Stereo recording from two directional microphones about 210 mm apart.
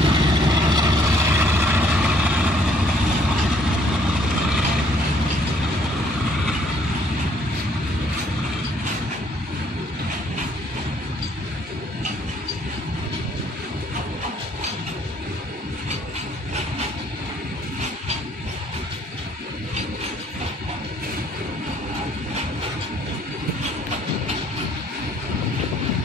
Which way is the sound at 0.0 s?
20° right (ahead or behind).